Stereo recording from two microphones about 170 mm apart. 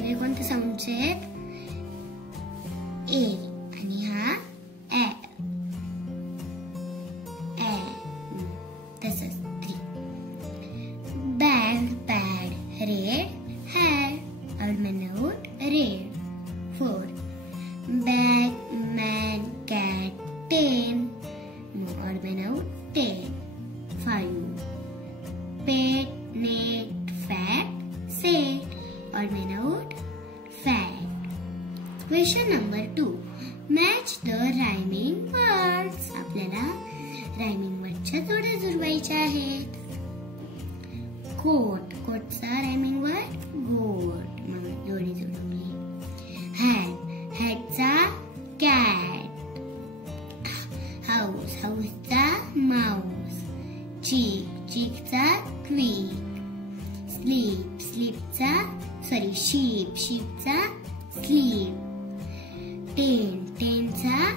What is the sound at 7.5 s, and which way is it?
Music, 75° right (ahead or behind).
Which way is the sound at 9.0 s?
70° right (ahead or behind).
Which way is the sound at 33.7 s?
70° right (ahead or behind).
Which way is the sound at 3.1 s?
70° right (ahead or behind).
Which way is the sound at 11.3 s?
70° right (ahead or behind).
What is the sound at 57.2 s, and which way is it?
Music, 75° right (ahead or behind).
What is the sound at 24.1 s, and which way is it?
A child's voice, 75° right (ahead or behind).